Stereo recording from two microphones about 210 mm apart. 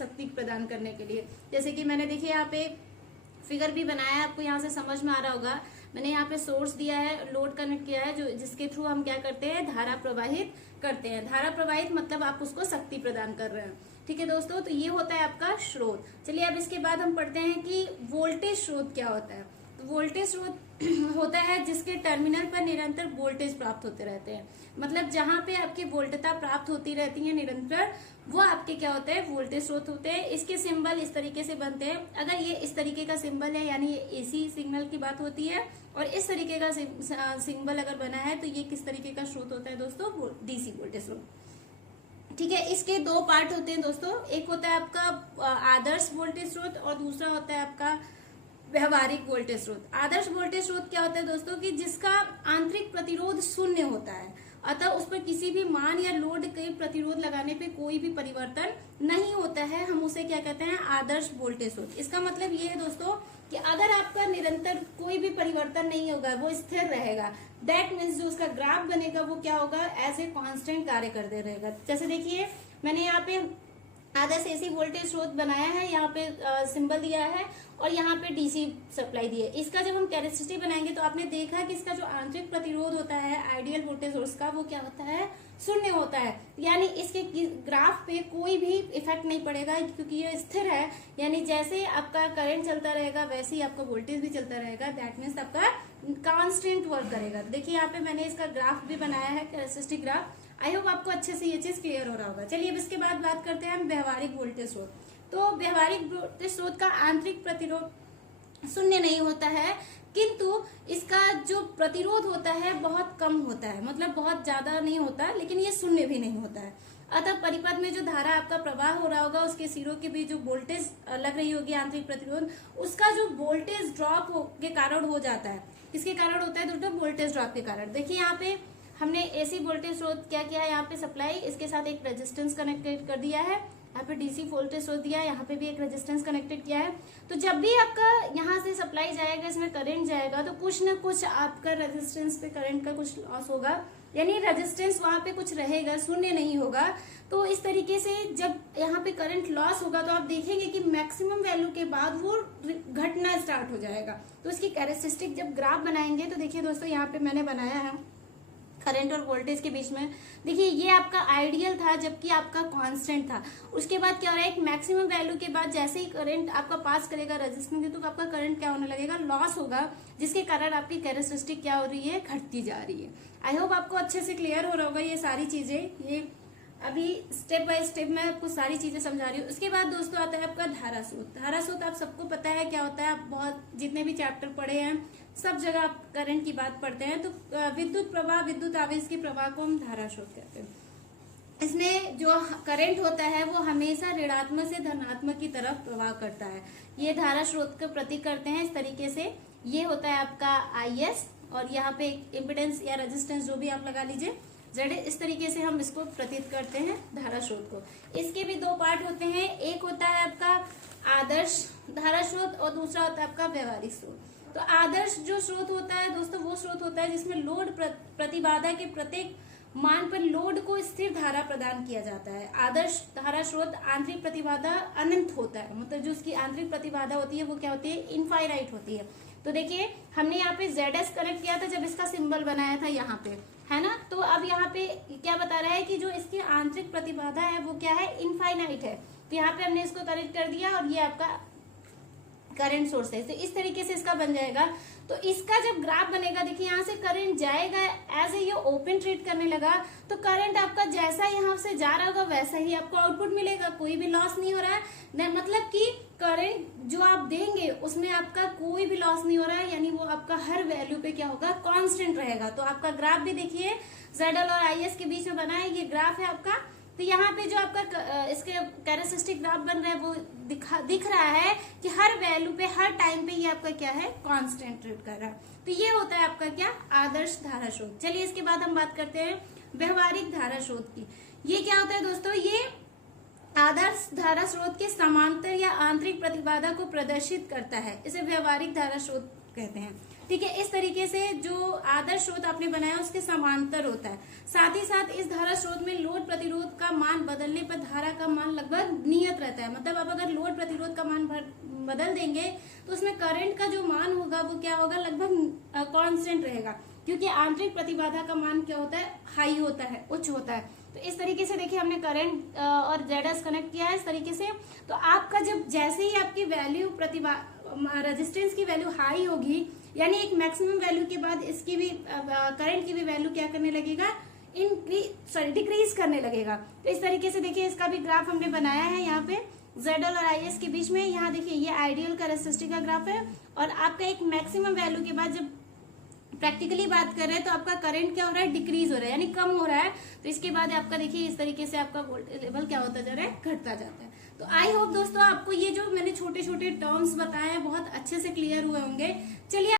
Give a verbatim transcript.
शक्ति प्रदान करने के लिए। जैसे कि मैंने देखिए यहाँ पे फिगर भी बनाया, आपको यहाँ से समझ में आ रहा होगा। मैंने यहाँ पे सोर्स दिया है, लोड कनेक्ट किया है, जो जिसके थ्रू हम क्या करते हैं, धारा प्रवाहित करते हैं। धारा प्रवाहित मतलब आप उसको शक्ति प्रदान कर रहे हैं। ठीक है दोस्तों, तो ये होता है आपका स्रोत। चलिए अब इसके बाद हम पढ़ते हैं कि वोल्टेज स्रोत क्या होता है। तो वोल्टेज स्रोत होता है जिसके टर्मिनल पर निरंतर वोल्टेज प्राप्त होते रहते हैं। मतलब जहां पे आपकी वोल्टता प्राप्त होती रहती है निरंतर, वो आपके क्या होते हैं, वोल्टेज स्रोत होते हैं। इसके सिंबल इस तरीके से बनते हैं। अगर ये इस तरीके का सिंबल है यानी ये एसी सिग्नल की बात होती है, और इस तरीके का सिंबल अगर बना है तो ये किस तरीके का स्रोत होता है दोस्तों, डीसी वोल्टेज स्रोत। ठीक है, इसके दो पार्ट होते हैं दोस्तों, एक होता है आपका आदर्श वोल्टेज स्रोत और दूसरा होता है आपका व्यवहारिक वोल्टेज स्रोत। आदर्श वोल्टेज स्रोत क्या होता है दोस्तों, कि जिसका आंतरिक प्रतिरोध शून्य होता है, अतः उस पर किसी भी मान या लोड के प्रतिरोध लगाने पे कोई भी परिवर्तन नहीं होता है। हम उसे क्या कहते हैं, आदर्श वोल्टेज स्रोत। इसका मतलब ये है दोस्तों कि अगर आपका निरंतर कोई भी परिवर्तन नहीं होगा, वो स्थिर रहेगा, दैट मीन्स जो उसका ग्राफ बनेगा वो क्या होगा, एज ए कांस्टेंट कार्य करते रहेगा। जैसे देखिए मैंने यहाँ पे आदर्श एसी वोल्टेज स्रोत बनाया है, यहाँ पे सिंबल दिया है और यहाँ पे डीसी सप्लाई दी है। इसका जब हम कैरेक्टरिस्टिक बनाएंगे तो आपने देखा कि इसका जो आंतरिक प्रतिरोध होता है आइडियल वोल्टेज सोर्स का, वो क्या होता है, शून्य होता है। यानी इसके ग्राफ पे कोई भी इफेक्ट नहीं पड़ेगा क्योंकि ये स्थिर है। यानी जैसे आपका करंट चलता रहेगा वैसे ही आपका वोल्टेज भी चलता रहेगा। दैट मीन्स आपका कांस्टेंट वर्क करेगा। देखिए यहाँ पे मैंने इसका ग्राफ भी बनाया है, कैरेक्टरिस्टिक ग्राफ। आई होप आपको अच्छे से ये चीज क्लियर हो रहा होगा। चलिए अब इसके बाद बात करते हैं हम व्यवहारिक वोल्टेज स्रोत। तो व्यवहारिक वोल्टेज स्रोत का आंतरिक प्रतिरोध शून्य नहीं होता है, किंतु इसका जो प्रतिरोध होता है बहुत कम होता है, मतलब बहुत ज्यादा नहीं होता, लेकिन ये शून्य भी नहीं होता है। अतः परिपथ में जो धारा आपका प्रवाह हो रहा होगा, उसके सिरों के बीच जो वोल्टेज लग रही होगी आंतरिक प्रतिरोध, उसका जो वोल्टेज ड्रॉप के कारण हो जाता है। किसके कारण होता है दोस्तों, वोल्टेज ड्रॉप के कारण। देखिए यहाँ पे हमने एसी वोल्टेज स्रोत क्या किया है, यहाँ पे सप्लाई, इसके साथ एक रेजिस्टेंस कनेक्टेड कर दिया है। यहाँ पे डीसी वोल्टेज स्रोत दिया है, यहाँ पे भी एक रेजिस्टेंस कनेक्टेड किया है। तो जब भी आपका यहाँ से सप्लाई जाएगा, इसमें करंट जाएगा, तो कुछ ना कुछ आपका रेजिस्टेंस पे करंट का कुछ लॉस होगा, यानी रेजिस्टेंस वहां पे कुछ रहेगा, शून्य नहीं होगा। तो इस तरीके से जब यहाँ पे करंट लॉस होगा तो आप देखेंगे कि मैक्सिमम वैल्यू के बाद वो घटना स्टार्ट हो जाएगा। तो इसकी कैरेक्टरिस्टिक जब ग्राफ बनाएंगे तो देखिए दोस्तों यहाँ पे मैंने बनाया है करंट और वोल्टेज के बीच में। देखिए ये आपका आइडियल था जबकि आपका कांस्टेंट था। उसके बाद क्या हो रहा है, एक मैक्सिमम वैल्यू के बाद जैसे ही करंट आपका पास करेगा रेजिस्टेंस, तो आपका करंट क्या होने लगेगा, लॉस होगा, जिसके कारण आपकी कैरेक्टरिस्टिक क्या हो रही है, घटती जा रही है। आई होप आपको अच्छे से क्लियर हो रहा होगा ये सारी चीजें। ये अभी स्टेप बाय स्टेप मैं आपको सारी चीजें समझा रही हूँ। उसके बाद दोस्तों आता है आपका धारा स्रोत। धारा स्रोत आप सबको पता है क्या होता है, आप बहुत जितने भी चैप्टर पढ़े हैं सब जगह आप करंट की बात पढ़ते हैं। तो विद्युत प्रवाह, विद्युत आवेश के प्रवाह को हम धारा स्रोत कहते हैं। इसमें जो करंट होता है वो हमेशा ऋणात्मक से धनात्मक की तरफ प्रवाह करता है। ये धारा स्रोत का प्रतीक करते हैं इस तरीके से। ये होता है आपका आई एस और यहाँ पे इम्पिडेंस या रेजिस्टेंस जो भी आप लगा लीजिए जेड। इस तरीके से हम इसको प्रतीत करते हैं धारा स्रोत को। इसके भी दो पार्ट होते हैं, एक होता है आपका आदर्श धारा स्रोत और दूसरा होता है आपका व्यवहारिक स्रोत। तो आदर्श जो स्रोत होता है दोस्तों वो स्रोत होता है जिसमें लोड प्रतिबाधा के प्रत्येक मान पर लोड को स्थिर धारा प्रदान किया जाता है। आदर्श धारा स्रोत आंतरिक प्रतिबाधा अनंत होता है, मतलब जो उसकी आंतरिक प्रतिबाधा होती है वो क्या होती है, इनफाइनाइट होती है। तो देखिए हमने यहाँ पे जेड एस कनेक्ट किया था जब इसका सिंबल बनाया था यहाँ पे, है ना। तो अब यहाँ पे क्या बता रहा है कि जो इसकी आंतरिक प्रतिबाधा है वो क्या है, इनफाइनाइट है। तो यहाँ पे हमने इसको कनेक्ट कर दिया और ये आपका करंट सोर्स है। तो इस तरीके से इसका बन जाएगा। तो इसका जब ग्राफ बनेगा, देखिए यहाँ से करंट जाएगा, एज ए ये ओपन ट्रीट करने लगा तो करंट आपका जैसा यहाँ से जा रहा होगा वैसा ही आपको आउटपुट मिलेगा, कोई भी लॉस नहीं हो रहा है। मतलब कि करंट जो आप देंगे उसमें आपका कोई भी लॉस नहीं हो रहा है, यानी वो आपका हर वैल्यू पे क्या होगा, कांस्टेंट रहेगा। तो आपका ग्राफ भी देखिए जेड एल और आई एस के बीच में बना है, ये ग्राफ है आपका। तो यहाँ पे जो आपका इसके कैरेक्टरिस्टिक ग्राफ बन रहा है वो दिखा दिख रहा है कि हर वैल्यू पे हर टाइम पे ये आपका क्या है, कांस्टेंट ट्रीट कर रहा है। तो ये होता है आपका क्या, आदर्श धारा स्रोत। चलिए इसके बाद हम बात करते हैं व्यवहारिक धारा स्रोत की। ये क्या होता है दोस्तों, ये आदर्श धारा स्रोत के समांतर या आंतरिक प्रतिबाधा को प्रदर्शित करता है, इसे व्यवहारिक धारा स्रोत कहते हैं। ठीक है, इस तरीके से जो आदर्श स्रोत आपने बनाया उसके समांतर होता है। साथ ही साथ इस धारा स्रोत में लोड प्रतिरोध का मान बदलने पर धारा का मान लगभग नियत रहता है। मतलब अब अगर लोड प्रतिरोध का मान बदल देंगे तो उसमें करंट का जो मान होगा वो क्या होगा, लगभग कांस्टेंट रहेगा, क्योंकि आंतरिक प्रतिबाधा का मान क्या होता है, हाई होता है, उच्च होता है। तो इस तरीके से देखिए हमने करंट और जेड एस कनेक्ट किया है इस तरीके से। तो आपका जब जैसे ही आपकी वैल्यू प्रतिभा रेजिस्टेंस की वैल्यू हाई होगी, यानी एक मैक्सिमम वैल्यू के बाद इसकी भी करंट की भी वैल्यू क्या करने लगेगा, इंक्रीज सॉरी डिक्रीज करने लगेगा। तो इस तरीके से देखिए इसका भी ग्राफ हमने बनाया है यहाँ पे जेड एल और आई एस के बीच में। यहाँ देखिए ये आइडियल कैरेक्टरिस्टिक का ग्राफ है और आपका एक मैक्सिमम वैल्यू के बाद जब प्रैक्टिकली बात कर रहे हैं तो आपका करंट क्या हो रहा है, डिक्रीज हो रहा है, यानी कम हो रहा है। तो इसके बाद आपका देखिए इस तरीके से आपका वोल्टेज लेवल क्या होता जा रहा है, घटता जाता है। तो आई होप दोस्तों आपको ये जो मैंने छोटे छोटे टर्म्स बताए हैं बहुत अच्छे से क्लियर हुए होंगे। चलिए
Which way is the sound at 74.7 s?
30° right (ahead or behind).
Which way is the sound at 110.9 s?
50° right (ahead or behind).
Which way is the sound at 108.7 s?
50° right (ahead or behind).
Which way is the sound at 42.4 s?
50° right (ahead or behind).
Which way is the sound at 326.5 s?
40° right (ahead or behind).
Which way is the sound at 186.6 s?
45° right (ahead or behind).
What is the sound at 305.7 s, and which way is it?
A woman's voice, 35° right (ahead or behind).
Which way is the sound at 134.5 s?
45° right (ahead or behind).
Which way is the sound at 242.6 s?
45° right (ahead or behind).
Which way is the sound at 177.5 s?
40° right (ahead or behind).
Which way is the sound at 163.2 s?
50° right (ahead or behind).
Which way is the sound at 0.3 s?
45° right (ahead or behind).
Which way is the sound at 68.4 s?
40° right (ahead or behind).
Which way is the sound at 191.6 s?
45° right (ahead or behind).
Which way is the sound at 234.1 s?
40° right (ahead or behind).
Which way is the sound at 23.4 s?
50° right (ahead or behind).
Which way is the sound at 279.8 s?
45° right (ahead or behind).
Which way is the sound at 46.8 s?
50° right (ahead or behind).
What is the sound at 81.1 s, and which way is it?
A woman's voice, 40° right (ahead or behind).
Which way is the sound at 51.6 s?
50° right (ahead or behind).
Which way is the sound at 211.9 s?
45° right (ahead or behind).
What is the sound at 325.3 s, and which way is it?
A woman's voice, 40° right (ahead or behind).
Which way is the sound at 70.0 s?
40° right (ahead or behind).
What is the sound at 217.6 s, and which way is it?
A woman's voice, 45° right (ahead or behind).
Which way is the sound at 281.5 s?
45° right (ahead or behind).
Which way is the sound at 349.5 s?
40° right (ahead or behind).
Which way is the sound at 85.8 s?
35° right (ahead or behind).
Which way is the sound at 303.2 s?
40° right (ahead or behind).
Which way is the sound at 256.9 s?
45° right (ahead or behind).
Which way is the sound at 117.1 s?
50° right (ahead or behind).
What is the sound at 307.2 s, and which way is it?
A woman's voice, 25° right (ahead or behind).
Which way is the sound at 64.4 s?
40° right (ahead or behind).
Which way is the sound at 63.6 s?
25° right (ahead or behind).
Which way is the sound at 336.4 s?
40° right (ahead or behind).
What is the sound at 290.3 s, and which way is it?
A woman's voice, 40° right (ahead or behind).